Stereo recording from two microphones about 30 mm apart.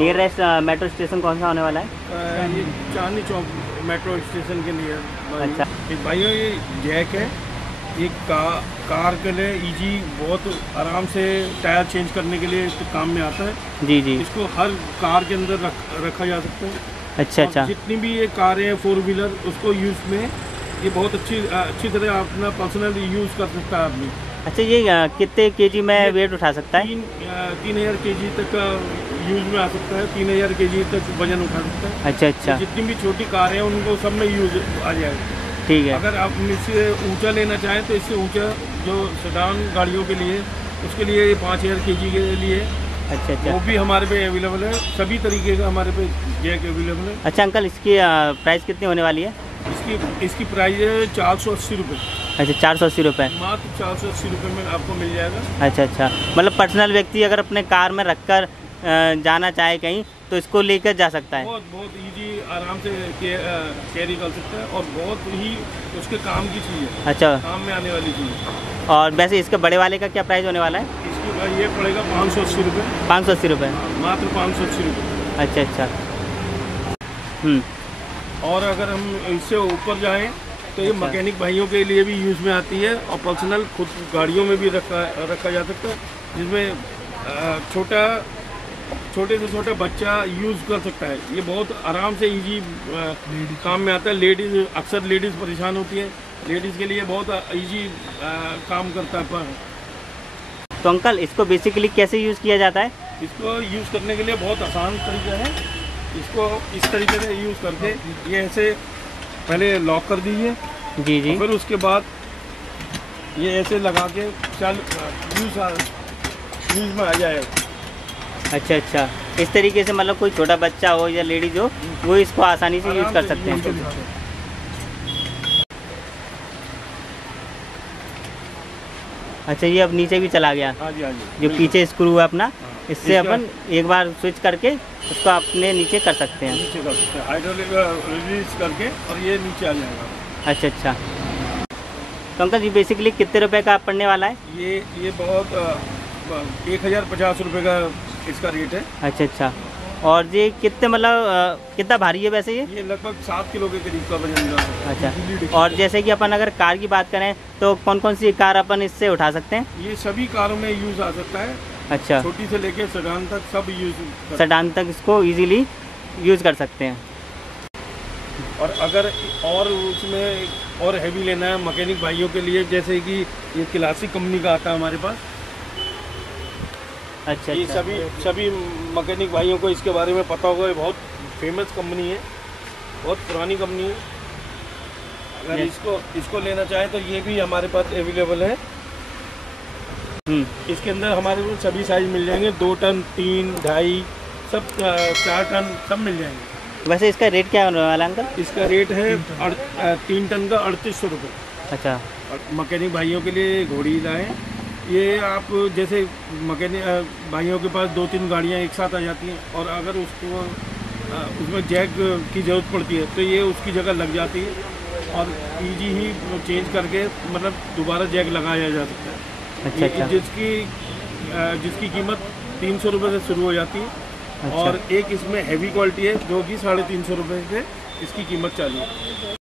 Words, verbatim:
Nearest metro station कौन सा होने वाला है? आ, ये चांदनी चौक मेट्रो स्टेशन के लिए। अच्छा भाइयों, ये जैक है, ये का, कार के लिए इजी, बहुत आराम से टायर चेंज करने के लिए तो काम में आता है। जी जी, इसको हर कार के अंदर रख, रखा जा सकता है। अच्छा अच्छा, जितनी भी ये कारें हैं फोर व्हीलर, उसको यूज़ में ये बहुत अच्छी अच्छी तरह अपना पर्सनल यूज़ कर सकता है आदमी। अच्छा, ये कितने केजी में वेट उठा सकता है? तीन तीन हज़ार के जी तक यूज़ में आ सकता है, तीन हज़ार के जी तक वजन उठा सकता है। अच्छा अच्छा, जितनी भी छोटी कारें हैं उनको सब में यूज़ आ जाएगा। ठीक है, अगर आप इससे ऊंचा लेना चाहें तो इससे ऊंचा जो सेडान गाड़ियों के लिए, उसके लिए ये पाँच हज़ार के जी के लिए। अच्छा अच्छा, वो भी हमारे पे अवेलेबल है, सभी तरीके का हमारे पे जैक अवेलेबल है। अच्छा अंकल, इसकी प्राइस कितनी होने वाली है? इसकी इसकी प्राइस है चार सौ अस्सी रुपये। अच्छा, चार सौ अस्सी रुपये, मात्र चार सौ अस्सी रुपये में आपको मिल जाएगा। अच्छा अच्छा, मतलब पर्सनल व्यक्ति अगर अपने कार में रखकर जाना चाहे कहीं तो इसको लेकर जा सकता है। बहुत बहुत इजी, आराम से कैरी कर सकता है और बहुत ही उसके काम की चीज़ है। अच्छा, काम में आने वाली चीज़। और वैसे इसके बड़े वाले का क्या प्राइस होने वाला है? इसकी भाई ये पड़ेगा पाँच सौ अस्सी रुपये। पाँच सौ अस्सी रुपये, मात्र पाँच सौ अस्सी रुपये। अच्छा अच्छा। हम्म, और अगर हम इससे ऊपर जाएं तो ये अच्छा, मैकेनिक भाइयों के लिए भी यूज़ में आती है और पर्सनल खुद गाड़ियों में भी रखा रखा जा सकता है, जिसमें छोटा छोटे से छोटा बच्चा यूज़ कर सकता है। ये बहुत आराम से इजी काम में आता है। लेडीज़, अक्सर लेडीज़ परेशान होती है, लेडीज़ के लिए बहुत इजी काम करता है। तो अंकल, इसको बेसिकली कैसे यूज़ किया जाता है? इसको यूज़ करने के लिए बहुत आसान तरीका है। इसको इस तरीके से यूज़ करके ये ऐसे पहले लॉक कर दीजिए। जी जी, फिर उसके बाद ये ऐसे लगा के चल यूज़ यूज़ में आ जाएगा। अच्छा अच्छा, इस तरीके से मतलब कोई छोटा बच्चा हो या लेडीज हो, वो इसको आसानी से यूज़ कर सकते हैं। अच्छा, ये अब नीचे भी चला गया। हाँ जी हाँ जी, जो पीछे स्क्रू है अपना, इससे अपन एक बार स्विच करके उसको अपने नीचे कर सकते हैं। नीचे कर सकते हैं, हाइड्रोलिक रिलीज करके, और ये नीचे आ जाएगा। अच्छा अच्छा, तो अंकल ये बेसिकली कितने रुपए का पड़ने वाला है? ये ये बहुत एक हज़ार पचास रुपये का इसका रेट है। अच्छा अच्छा, और ये कितने मतलब कितना भारी है वैसे? ये ये लगभग सात किलो के करीब का वजन है। अच्छा, और जैसे कि अपन अगर कार की बात करें तो कौन कौन सी कार अपन इससे उठा सकते हैं? ये सभी कारों में यूज़ आ सकता है। अच्छा, छोटी से लेके सेडान तक सब यूज़ सेडान तक इसको इजीली यूज़ कर सकते हैं। और अगर और उसमें और हैवी लेना है मैकेनिक भाइयों के लिए, जैसे कि ये क्लासिक कंपनी का आता है हमारे पास। अच्छा, ये अच्छा, सभी सभी मैकेनिक भाइयों को इसके बारे में पता होगा। ये बहुत फेमस कंपनी है, बहुत पुरानी कंपनी है। अगर इसको इसको लेना चाहें तो ये भी हमारे पास अवेलेबल है। इसके अंदर हमारे को सभी साइज मिल जाएंगे, दो टन, तीन, ढाई, सब चार टन सब मिल जाएंगे। वैसे इसका रेट क्या होने वाला अंकल? इसका रेट है तीन टन का अड़तीस सौ रुपये। अच्छा, मैकेनिक भाइयों के लिए घोड़ी लाए। ये आप जैसे मैकेनिक भाइयों के पास दो तीन गाड़ियाँ एक साथ आ जाती हैं, और अगर उसको उसमें जैक की ज़रूरत पड़ती है तो ये उसकी जगह लग जाती है, और इजी ही चेंज करके मतलब दोबारा जैक लगाया जा सकता है। अच्छा अच्छा, जिसकी जिसकी कीमत तीन सौ रुपये से शुरू हो जाती है। अच्छा, और एक इसमें हैवी क्वालिटी है जो कि साढ़े तीन सौ रुपये से इसकी कीमत चालू है।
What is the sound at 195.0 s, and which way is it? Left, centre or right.
Speech, centre.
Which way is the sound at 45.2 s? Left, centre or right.
Centre.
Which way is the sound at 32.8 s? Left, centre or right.
Centre.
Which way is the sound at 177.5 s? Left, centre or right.
Centre.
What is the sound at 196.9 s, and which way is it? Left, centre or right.
Speech, centre.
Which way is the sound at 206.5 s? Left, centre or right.
Centre.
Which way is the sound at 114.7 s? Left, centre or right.
Centre.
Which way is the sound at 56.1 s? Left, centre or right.
Right.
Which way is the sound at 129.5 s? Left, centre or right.
Centre.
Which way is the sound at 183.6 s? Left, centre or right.
Centre.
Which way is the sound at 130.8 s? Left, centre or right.
Centre.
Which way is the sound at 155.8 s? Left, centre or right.
Centre.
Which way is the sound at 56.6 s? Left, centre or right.
Centre.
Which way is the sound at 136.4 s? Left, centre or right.
Centre.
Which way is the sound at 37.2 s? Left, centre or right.
Centre.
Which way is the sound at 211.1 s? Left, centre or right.
Centre.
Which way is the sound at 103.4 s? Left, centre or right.
Centre.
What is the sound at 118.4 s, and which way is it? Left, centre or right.
Speech, centre.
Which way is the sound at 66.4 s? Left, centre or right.
Centre.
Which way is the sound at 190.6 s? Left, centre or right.
Right.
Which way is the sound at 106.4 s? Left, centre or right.
Centre.